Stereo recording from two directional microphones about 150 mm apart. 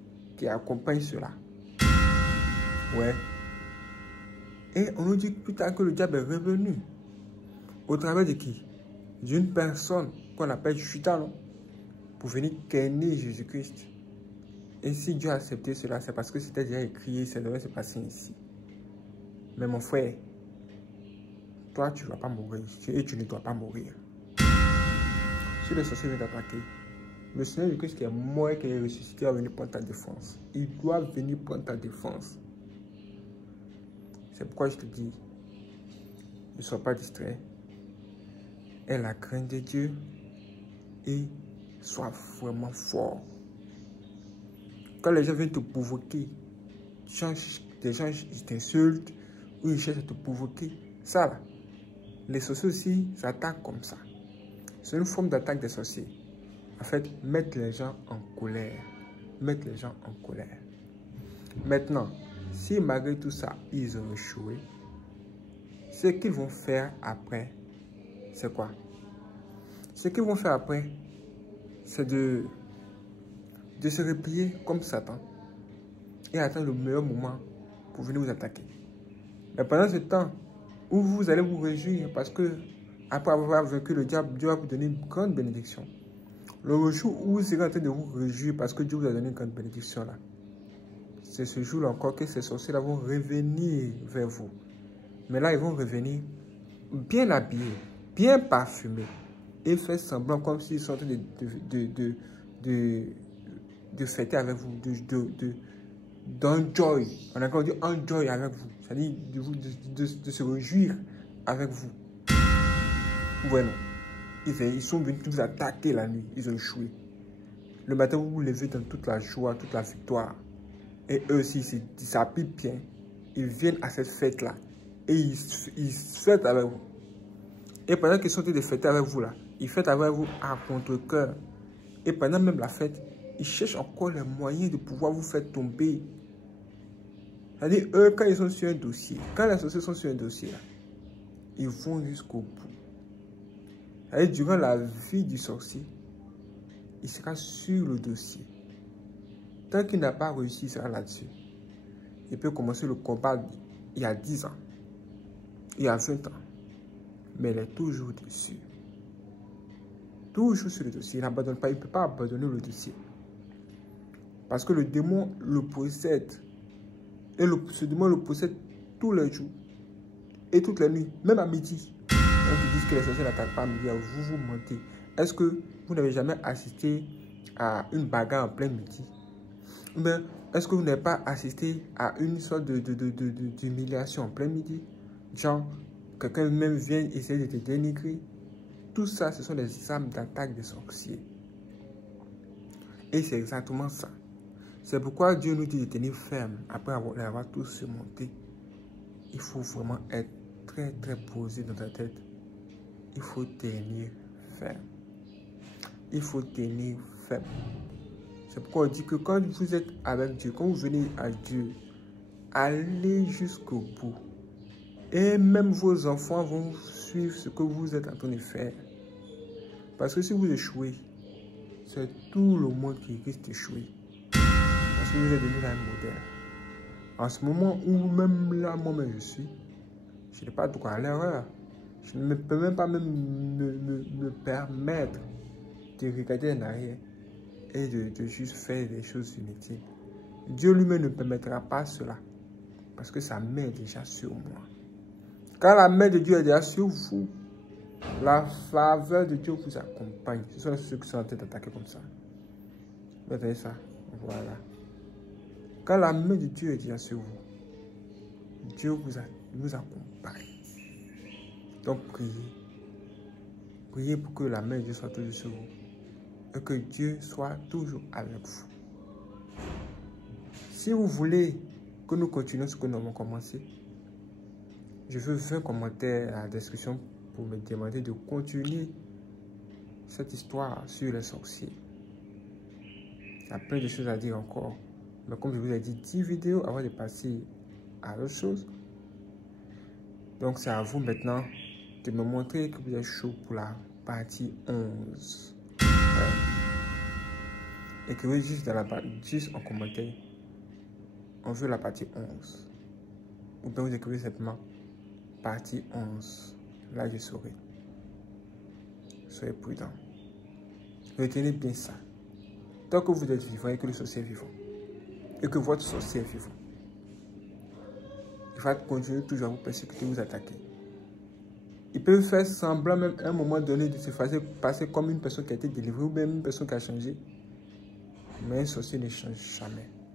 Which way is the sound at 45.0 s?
15° left (ahead or behind).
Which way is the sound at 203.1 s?
20° left (ahead or behind).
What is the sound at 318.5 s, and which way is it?
Speech, 25° left (ahead or behind).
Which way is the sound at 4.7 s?
20° left (ahead or behind).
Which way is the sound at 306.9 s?
25° left (ahead or behind).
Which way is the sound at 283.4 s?
20° left (ahead or behind).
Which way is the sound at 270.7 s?
25° left (ahead or behind).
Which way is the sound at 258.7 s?
20° left (ahead or behind).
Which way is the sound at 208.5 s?
20° left (ahead or behind).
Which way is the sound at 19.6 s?
20° left (ahead or behind).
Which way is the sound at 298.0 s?
20° left (ahead or behind).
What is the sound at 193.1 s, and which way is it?
Speech, 20° left (ahead or behind).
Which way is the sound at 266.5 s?
20° left (ahead or behind).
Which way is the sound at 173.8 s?
20° left (ahead or behind).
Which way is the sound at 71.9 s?
15° left (ahead or behind).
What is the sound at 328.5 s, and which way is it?
Speech, 25° left (ahead or behind).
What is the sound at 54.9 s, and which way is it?
Speech, 20° left (ahead or behind).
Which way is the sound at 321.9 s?
20° left (ahead or behind).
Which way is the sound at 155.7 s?
20° left (ahead or behind).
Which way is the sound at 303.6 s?
20° left (ahead or behind).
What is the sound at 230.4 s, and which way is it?
A man's voice, 20° left (ahead or behind).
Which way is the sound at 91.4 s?
20° left (ahead or behind).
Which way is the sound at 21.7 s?
20° left (ahead or behind).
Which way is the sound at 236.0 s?
25° left (ahead or behind).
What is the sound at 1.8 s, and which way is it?
Music, centre (ahead or behind).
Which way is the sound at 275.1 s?
25° left (ahead or behind).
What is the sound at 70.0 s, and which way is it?
Speech, 20° left (ahead or behind).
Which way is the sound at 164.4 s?
20° left (ahead or behind).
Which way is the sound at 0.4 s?
20° left (ahead or behind).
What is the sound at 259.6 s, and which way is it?
Speech, 20° left (ahead or behind).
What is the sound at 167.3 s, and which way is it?
Speech, 20° left (ahead or behind).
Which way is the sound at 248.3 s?
25° left (ahead or behind).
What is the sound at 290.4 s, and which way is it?
Speech, 20° left (ahead or behind).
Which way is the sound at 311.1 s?
20° left (ahead or behind).